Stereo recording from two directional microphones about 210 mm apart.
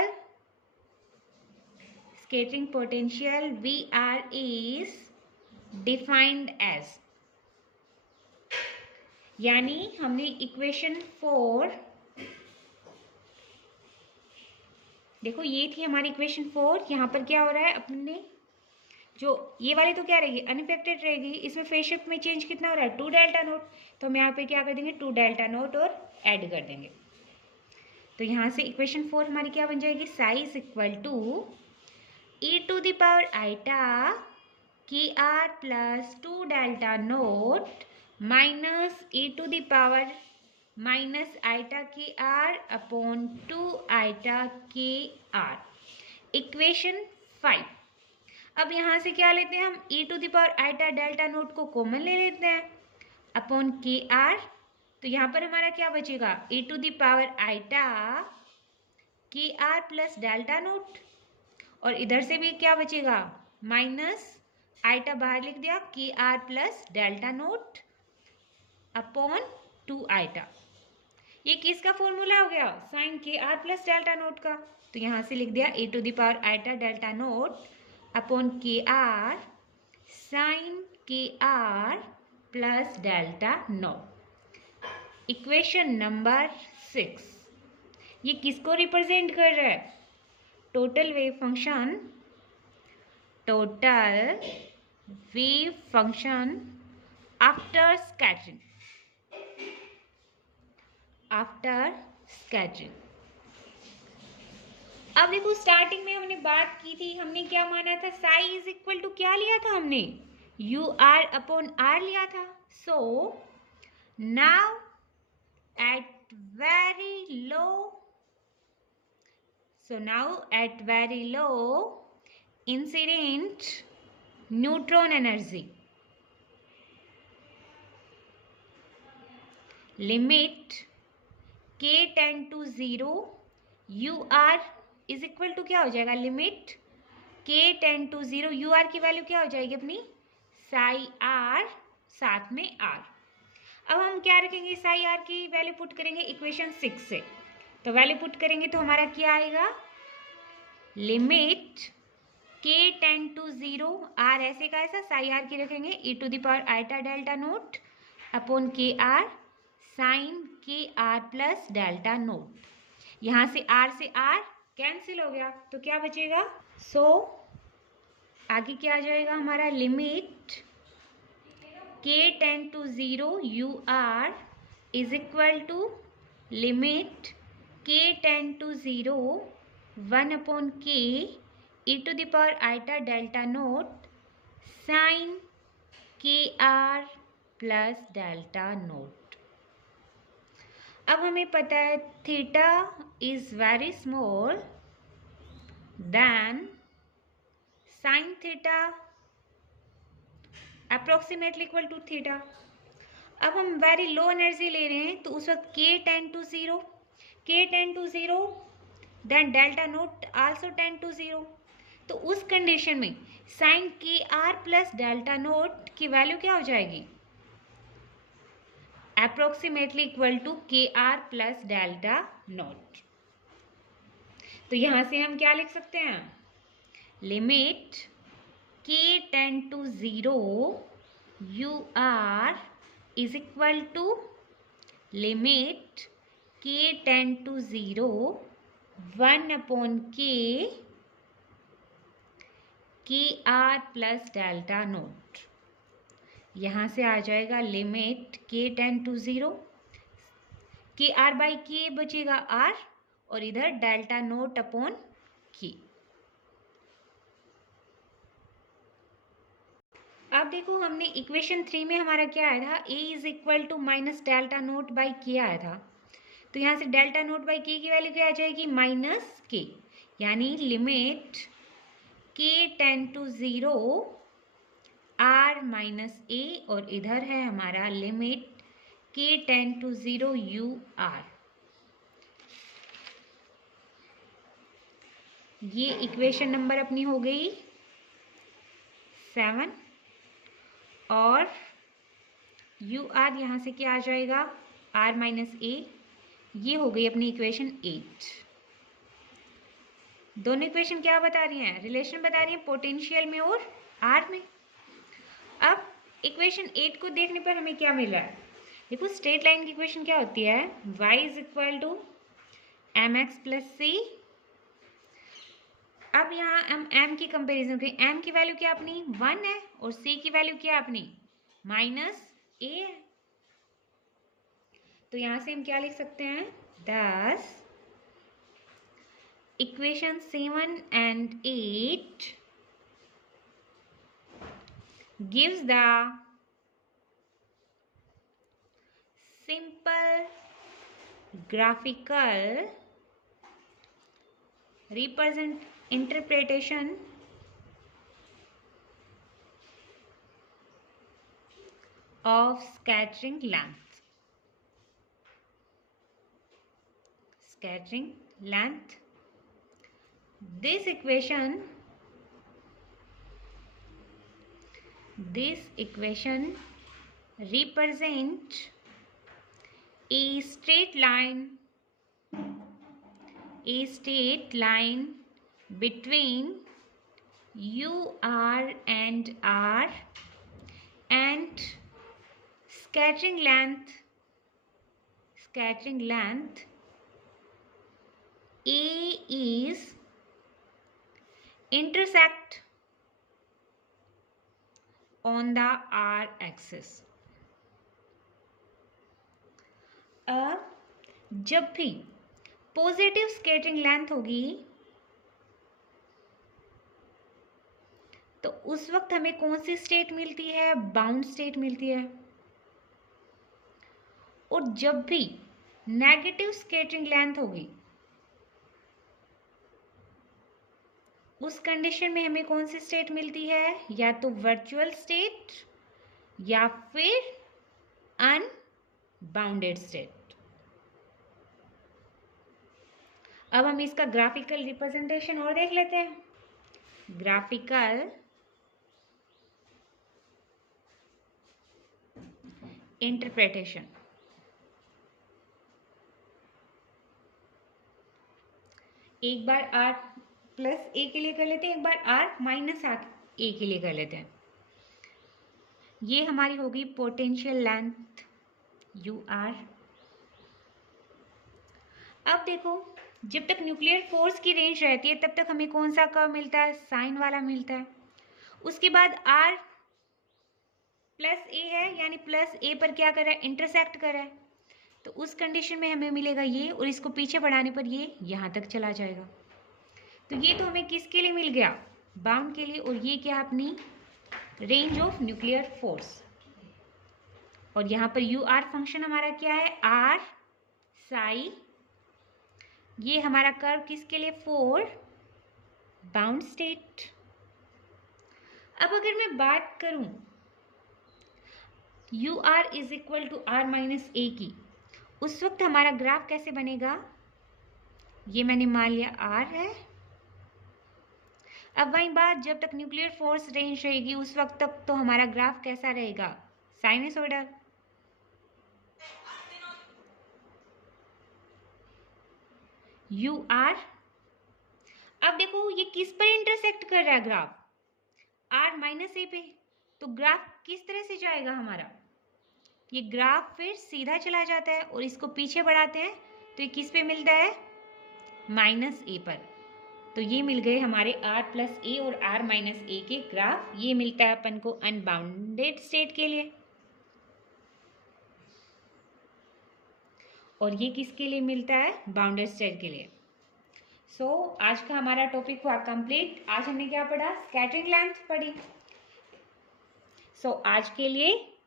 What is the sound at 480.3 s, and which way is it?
A woman's voice, 40° right (ahead or behind).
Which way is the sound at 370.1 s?
45° right (ahead or behind).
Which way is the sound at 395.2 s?
45° right (ahead or behind).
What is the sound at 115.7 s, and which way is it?
A woman's voice, 45° right (ahead or behind).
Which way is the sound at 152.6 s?
45° right (ahead or behind).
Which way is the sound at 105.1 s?
40° right (ahead or behind).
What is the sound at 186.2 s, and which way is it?
A woman's voice, 45° right (ahead or behind).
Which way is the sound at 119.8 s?
40° right (ahead or behind).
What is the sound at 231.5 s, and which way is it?
A woman's voice, 50° right (ahead or behind).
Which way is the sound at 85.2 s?
40° right (ahead or behind).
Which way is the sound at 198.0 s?
45° right (ahead or behind).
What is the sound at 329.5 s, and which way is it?
A woman's voice, 40° right (ahead or behind).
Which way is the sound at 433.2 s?
40° right (ahead or behind).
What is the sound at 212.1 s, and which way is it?
A woman's voice, 40° right (ahead or behind).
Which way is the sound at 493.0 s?
40° right (ahead or behind).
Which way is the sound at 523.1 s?
40° right (ahead or behind).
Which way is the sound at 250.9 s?
40° right (ahead or behind).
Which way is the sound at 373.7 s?
40° right (ahead or behind).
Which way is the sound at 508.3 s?
40° right (ahead or behind).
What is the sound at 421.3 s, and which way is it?
A woman's voice, 40° right (ahead or behind).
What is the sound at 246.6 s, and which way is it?
A woman's voice, 40° right (ahead or behind).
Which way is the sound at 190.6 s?
40° right (ahead or behind).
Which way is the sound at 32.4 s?
45° right (ahead or behind).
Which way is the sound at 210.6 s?
40° right (ahead or behind).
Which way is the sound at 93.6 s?
45° right (ahead or behind).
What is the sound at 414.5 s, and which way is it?
A woman's voice, 45° right (ahead or behind).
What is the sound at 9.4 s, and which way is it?
A woman's voice, 35° right (ahead or behind).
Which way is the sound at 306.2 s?
45° right (ahead or behind).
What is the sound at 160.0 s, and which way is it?
A woman's voice, 40° right (ahead or behind).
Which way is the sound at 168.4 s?
45° right (ahead or behind).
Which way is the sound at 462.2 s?
35° right (ahead or behind).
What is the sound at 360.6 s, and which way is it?
Speech, 40° right (ahead or behind).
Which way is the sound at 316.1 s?
40° right (ahead or behind).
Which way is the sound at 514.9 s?
40° right (ahead or behind).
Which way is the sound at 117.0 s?
40° right (ahead or behind).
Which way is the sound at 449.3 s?
40° right (ahead or behind).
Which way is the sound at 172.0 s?
45° right (ahead or behind).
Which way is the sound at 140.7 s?
40° right (ahead or behind).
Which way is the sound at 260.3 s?
35° right (ahead or behind).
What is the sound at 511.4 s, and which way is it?
A woman's voice, 40° right (ahead or behind).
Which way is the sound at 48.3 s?
40° right (ahead or behind).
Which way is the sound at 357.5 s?
40° right (ahead or behind).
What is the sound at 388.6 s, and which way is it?
A woman's voice, 40° right (ahead or behind).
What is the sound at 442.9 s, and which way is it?
A woman's voice, 45° right (ahead or behind).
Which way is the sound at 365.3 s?
45° right (ahead or behind).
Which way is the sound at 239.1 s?
35° right (ahead or behind).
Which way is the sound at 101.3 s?
40° right (ahead or behind).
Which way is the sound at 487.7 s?
45° right (ahead or behind).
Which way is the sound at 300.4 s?
45° right (ahead or behind).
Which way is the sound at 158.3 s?
40° right (ahead or behind).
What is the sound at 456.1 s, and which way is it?
A woman's voice, 45° right (ahead or behind).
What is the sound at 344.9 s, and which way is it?
A woman's voice, 40° right (ahead or behind).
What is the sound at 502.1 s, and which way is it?
A woman's voice, 40° right (ahead or behind).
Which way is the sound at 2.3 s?
40° right (ahead or behind).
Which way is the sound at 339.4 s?
45° right (ahead or behind).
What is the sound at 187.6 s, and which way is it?
A woman's voice, 45° right (ahead or behind).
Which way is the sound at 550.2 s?
35° right (ahead or behind).